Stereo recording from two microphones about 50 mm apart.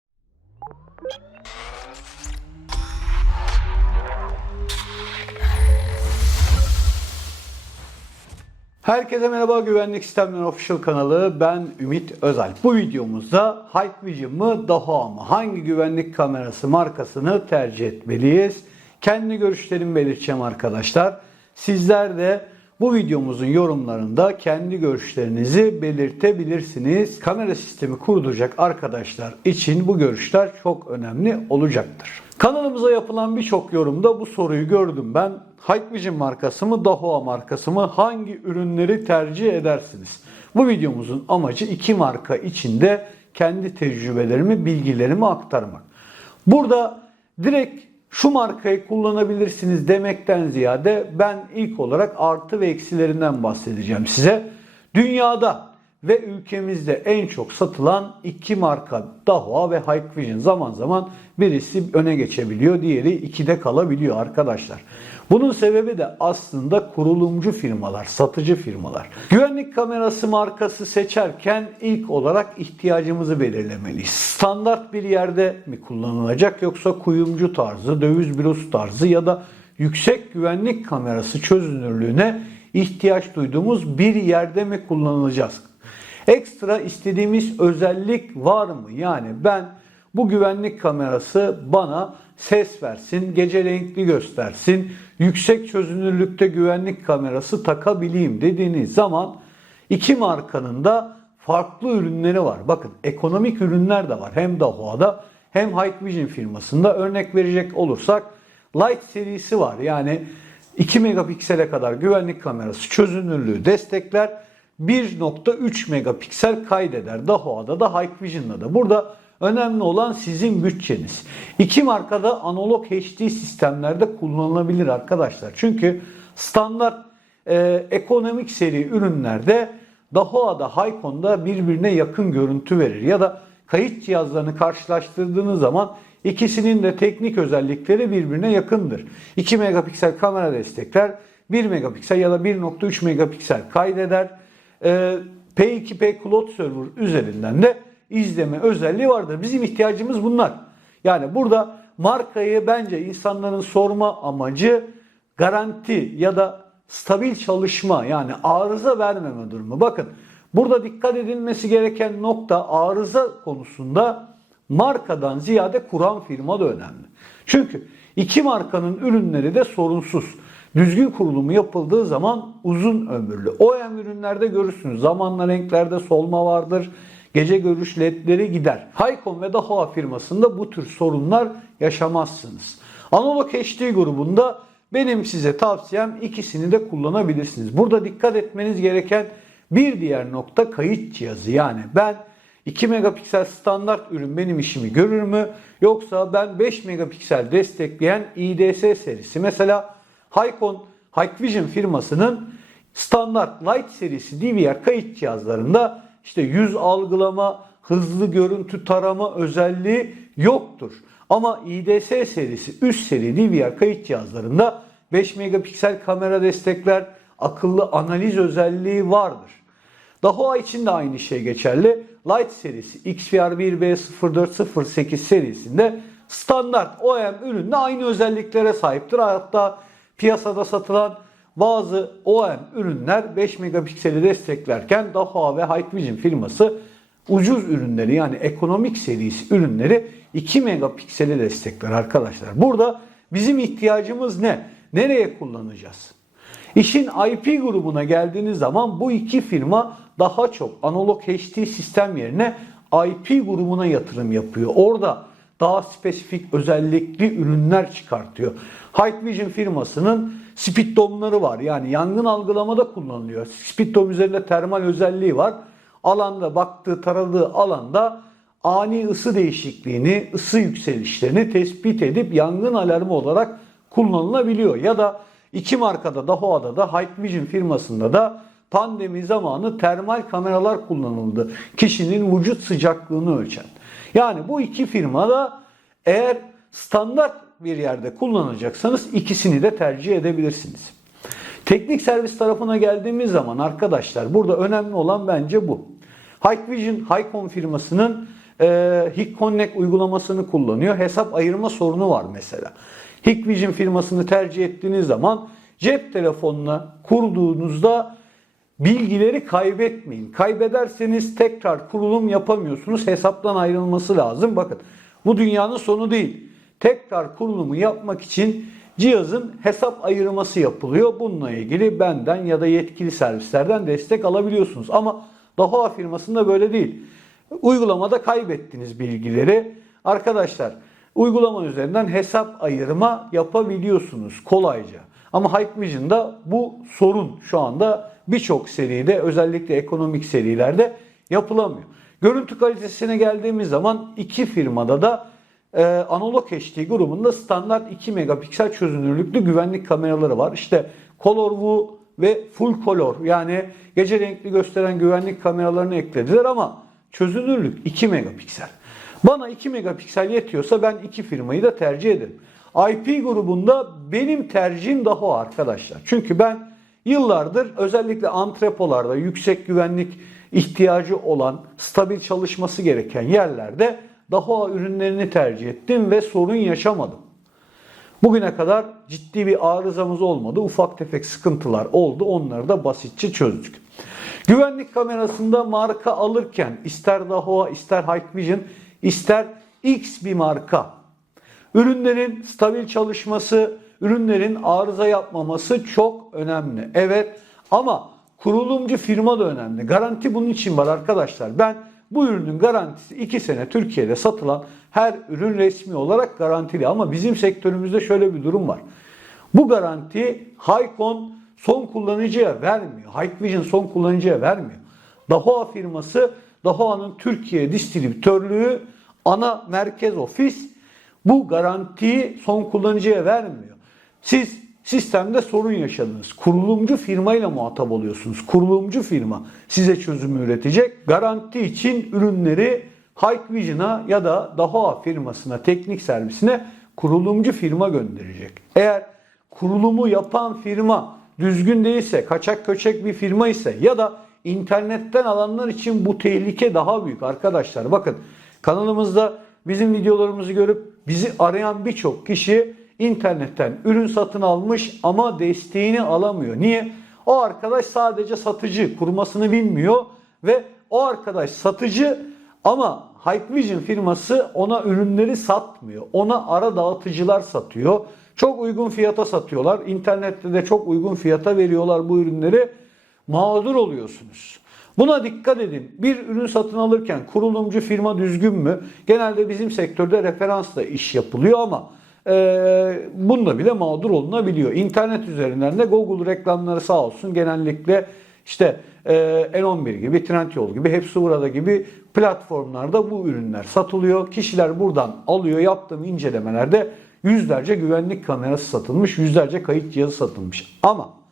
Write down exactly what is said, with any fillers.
Herkese merhaba, Güvenlik Sistemleri Official kanalı. Ben Ümit Özalp. Bu videomuzda Hikvision mı, Dahua mı? Hangi güvenlik kamerası markasını tercih etmeliyiz? Kendi görüşlerimi belirteceğim arkadaşlar. Sizler de bu videomuzun yorumlarında kendi görüşlerinizi belirtebilirsiniz. Kamera sistemi kurulacak arkadaşlar için bu görüşler çok önemli olacaktır. Kanalımıza yapılan birçok yorumda bu soruyu gördüm ben. Hikvision markası mı, Dahua markası mı? Hangi ürünleri tercih edersiniz? Bu videomuzun amacı iki marka içinde kendi tecrübelerimi, bilgilerimi aktarmak. Burada direkt şu markayı kullanabilirsiniz demekten ziyade ben ilk olarak artı ve eksilerinden bahsedeceğim size. Dünyada ve ülkemizde en çok satılan iki marka Dahua ve Hikvision. Zaman zaman birisi öne geçebiliyor, diğeri ikide kalabiliyor arkadaşlar. Bunun sebebi de aslında kurulumcu firmalar, satıcı firmalar. Güvenlik kamerası markası seçerken ilk olarak ihtiyacımızı belirlemeliyiz. Standart bir yerde mi kullanılacak, yoksa kuyumcu tarzı, döviz bürosu tarzı ya da yüksek güvenlik kamerası çözünürlüğüne ihtiyaç duyduğumuz bir yerde mi kullanılacağız? Ekstra istediğimiz özellik var mı? Yani ben bu güvenlik kamerası bana ses versin, gece renkli göstersin, yüksek çözünürlükte güvenlik kamerası takabileyim dediğiniz zaman iki markanın da farklı ürünleri var. Bakın, ekonomik ürünler de var. Hem Dahua'da hem Hikvision firmasında. Örnek verecek olursak Light serisi var. Yani iki megapiksele kadar güvenlik kamerası çözünürlüğü destekler. bir nokta üç megapiksel kaydeder. Dahua'da da Hikvision'da da. Burada önemli olan sizin bütçeniz. İki markada analog H D sistemlerde kullanılabilir arkadaşlar. Çünkü standart e, ekonomik seri ürünlerde Dahua'da, Hikon'da birbirine yakın görüntü verir. Ya da kayıt cihazlarını karşılaştırdığınız zaman ikisinin de teknik özellikleri birbirine yakındır. iki megapiksel kamera destekler, bir megapiksel ya da bir nokta üç megapiksel kaydeder. P iki P Cloud Server üzerinden de izleme özelliği vardır. Bizim ihtiyacımız bunlar. Yani burada markayı bence insanların sorma amacı garanti ya da stabil çalışma, yani arıza vermeme durumu. Bakın, burada dikkat edilmesi gereken nokta, arıza konusunda markadan ziyade kuran firma da önemli. Çünkü iki markanın ürünleri de sorunsuz. Düzgün kurulumu yapıldığı zaman uzun ömürlü. O M ürünlerde görürsünüz. Zamanla renklerde solma vardır. Gece görüş ledleri gider. Hikon ve Dahua firmasında bu tür sorunlar yaşamazsınız. Analog H D grubunda benim size tavsiyem, ikisini de kullanabilirsiniz. Burada dikkat etmeniz gereken bir diğer nokta kayıt cihazı. Yani ben iki megapiksel standart ürün benim işimi görür mü? Yoksa ben beş megapiksel destekleyen I D S serisi, mesela Hikon, Hikvision firmasının standart Light serisi D V R kayıt cihazlarında işte yüz algılama, hızlı görüntü tarama özelliği yoktur. Ama I D S serisi üst seri D V R kayıt cihazlarında beş megapiksel kamera destekler, akıllı analiz özelliği vardır. Dahua için de aynı şey geçerli. Light serisi X V R bir B sıfır dört sıfır sekiz serisinde standart O M ürünle aynı özelliklere sahiptir. Hatta piyasada satılan bazı O M ürünler beş megapikseli desteklerken Dahua ve Hikvision firması ucuz ürünleri, yani ekonomik serisi ürünleri iki megapikseli destekler arkadaşlar. Burada bizim ihtiyacımız ne? Nereye kullanacağız? İşin I P grubuna geldiğiniz zaman bu iki firma daha çok analog H D sistem yerine I P grubuna yatırım yapıyor. Orada daha spesifik özellikli ürünler çıkartıyor. Hikvision firmasının speeddomları var. Yani yangın algılamada kullanılıyor. Speeddom üzerinde termal özelliği var. Alanda baktığı, taradığı alanda ani ısı değişikliğini, ısı yükselişlerini tespit edip yangın alarmı olarak kullanılabiliyor. Ya da iki markada da Howa'da da Hikvision firmasında da pandemi zamanı termal kameralar kullanıldı. Kişinin vücut sıcaklığını ölçen. Yani bu iki firma da eğer standart bir yerde kullanacaksanız ikisini de tercih edebilirsiniz. Teknik servis tarafına geldiğimiz zaman arkadaşlar burada önemli olan bence bu. Hikvision, Hikon firmasının e, HikConnect uygulamasını kullanıyor. Hesap ayırma sorunu var mesela. Hikvision firmasını tercih ettiğiniz zaman cep telefonuna kurduğunuzda bilgileri kaybetmeyin. Kaybederseniz tekrar kurulum yapamıyorsunuz. Hesaptan ayrılması lazım. Bakın bu dünyanın sonu değil. Tekrar kurulumu yapmak için cihazın hesap ayırması yapılıyor. Bununla ilgili benden ya da yetkili servislerden destek alabiliyorsunuz. Ama Dahua firmasında böyle değil. Uygulamada kaybettiniz bilgileri. Arkadaşlar uygulama üzerinden hesap ayırma yapabiliyorsunuz kolayca. Ama Hikvision'da bu sorun şu anda birçok seride, özellikle ekonomik serilerde yapılamıyor. Görüntü kalitesine geldiğimiz zaman iki firmada da e, analog H D grubunda standart iki megapiksel çözünürlüklü güvenlik kameraları var. İşte ColorView ve Full Color, yani gece renkli gösteren güvenlik kameralarını eklediler ama çözünürlük iki megapiksel. Bana iki megapiksel yetiyorsa ben iki firmayı da tercih ederim. I P grubunda benim tercihim Dahua arkadaşlar. Çünkü ben yıllardır özellikle antrepolarda, yüksek güvenlik ihtiyacı olan, stabil çalışması gereken yerlerde Dahua ürünlerini tercih ettim ve sorun yaşamadım. Bugüne kadar ciddi bir arızamız olmadı. Ufak tefek sıkıntılar oldu. Onları da basitçe çözdük. Güvenlik kamerasında marka alırken ister Dahua, ister Hikvision, ister X bir marka, ürünlerin stabil çalışması, ürünlerin arıza yapmaması çok önemli. Evet, ama kurulumcu firma da önemli. Garanti bunun için var arkadaşlar. Ben bu ürünün garantisi iki sene Türkiye'de satılan her ürün resmi olarak garantili. Ama bizim sektörümüzde şöyle bir durum var. Bu garantiyi Hikon son kullanıcıya vermiyor. Hikvision son kullanıcıya vermiyor. Dahua firması, Dahua'nın Türkiye distribütörlüğü, ana merkez ofis bu garantiyi son kullanıcıya vermiyor. Siz sistemde sorun yaşadınız. Kurulumcu firmayla muhatap oluyorsunuz. Kurulumcu firma size çözümü üretecek. Garanti için ürünleri Hikvision'a ya da Dahua firmasına, teknik servisine kurulumcu firma gönderecek. Eğer kurulumu yapan firma düzgün değilse, kaçak köçek bir firma ise ya da internetten alanlar için bu tehlike daha büyük arkadaşlar. Bakın kanalımızda bizim videolarımızı görüp bizi arayan birçok kişi internetten ürün satın almış ama desteğini alamıyor. Niye? O arkadaş sadece satıcı, kurmasını bilmiyor ve o arkadaş satıcı ama Hikvision firması ona ürünleri satmıyor. Ona ara dağıtıcılar satıyor. Çok uygun fiyata satıyorlar. İnternette de çok uygun fiyata veriyorlar bu ürünleri. Mağdur oluyorsunuz. Buna dikkat edin. Bir ürün satın alırken kurulumcu firma düzgün mü? Genelde bizim sektörde referansla iş yapılıyor ama e, bunda bile mağdur olunabiliyor. İnternet üzerinden de Google reklamları sağ olsun genellikle işte e, N on bir gibi, Trendyol gibi, Hepsi Burada gibi platformlarda bu ürünler satılıyor. Kişiler buradan alıyor. Yaptığım incelemelerde yüzlerce güvenlik kamerası satılmış, yüzlerce kayıt cihazı satılmış. Ama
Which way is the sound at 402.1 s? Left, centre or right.
Left.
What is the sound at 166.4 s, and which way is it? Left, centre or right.
A man's voice, left.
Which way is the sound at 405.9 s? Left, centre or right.
Left.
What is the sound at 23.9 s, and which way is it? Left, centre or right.
A man's voice, left.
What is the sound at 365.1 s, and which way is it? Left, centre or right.
A man's voice, left.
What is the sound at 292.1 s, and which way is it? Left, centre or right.
A man's voice, left.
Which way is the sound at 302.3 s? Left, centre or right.
Left.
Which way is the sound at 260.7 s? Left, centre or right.
Centre.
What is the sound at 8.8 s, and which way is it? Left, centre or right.
A man's voice, left.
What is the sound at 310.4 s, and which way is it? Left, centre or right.
A man's voice, left.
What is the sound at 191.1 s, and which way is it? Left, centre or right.
A man's voice, left.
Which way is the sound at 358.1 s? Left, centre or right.
Left.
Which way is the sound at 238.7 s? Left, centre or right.
Left.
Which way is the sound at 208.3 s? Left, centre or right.
Left.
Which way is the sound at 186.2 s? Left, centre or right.
Left.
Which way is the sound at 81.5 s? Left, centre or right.
Left.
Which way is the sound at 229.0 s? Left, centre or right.
Left.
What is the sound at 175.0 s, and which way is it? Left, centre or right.
A woman's voice, left.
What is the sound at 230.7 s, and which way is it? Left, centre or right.
Speech, left.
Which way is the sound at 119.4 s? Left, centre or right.
Left.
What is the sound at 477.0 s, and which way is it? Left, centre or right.
A man's voice, left.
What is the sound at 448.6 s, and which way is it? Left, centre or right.
Speech, centre.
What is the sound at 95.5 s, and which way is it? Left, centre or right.
Speech, left.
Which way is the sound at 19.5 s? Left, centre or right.
Left.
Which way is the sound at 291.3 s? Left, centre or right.
Left.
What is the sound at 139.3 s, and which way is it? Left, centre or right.
A man's voice, centre.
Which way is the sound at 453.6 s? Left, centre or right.
Left.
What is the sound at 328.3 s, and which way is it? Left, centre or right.
A man's voice, left.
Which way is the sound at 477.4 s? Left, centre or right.
Left.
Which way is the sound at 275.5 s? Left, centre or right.
Centre.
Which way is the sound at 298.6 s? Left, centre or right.
Left.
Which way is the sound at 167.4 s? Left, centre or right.
Left.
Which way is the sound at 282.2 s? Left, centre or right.
Left.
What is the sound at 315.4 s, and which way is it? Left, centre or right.
A man's voice, centre.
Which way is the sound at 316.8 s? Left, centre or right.
Left.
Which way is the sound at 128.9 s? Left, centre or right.
Left.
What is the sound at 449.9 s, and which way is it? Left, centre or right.
A man's voice, left.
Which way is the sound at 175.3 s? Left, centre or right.
Left.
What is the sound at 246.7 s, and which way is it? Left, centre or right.
A man's voice, left.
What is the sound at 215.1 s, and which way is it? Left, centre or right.
Speech, left.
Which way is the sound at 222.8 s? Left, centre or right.
Left.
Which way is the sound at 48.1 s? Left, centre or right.
Left.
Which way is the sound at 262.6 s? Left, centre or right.
Left.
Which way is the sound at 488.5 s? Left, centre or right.
Centre.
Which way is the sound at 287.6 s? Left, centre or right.
Centre.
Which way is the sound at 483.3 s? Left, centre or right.
Centre.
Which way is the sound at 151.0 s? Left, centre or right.
Left.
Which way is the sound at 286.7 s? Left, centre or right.
Left.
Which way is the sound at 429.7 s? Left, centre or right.
Left.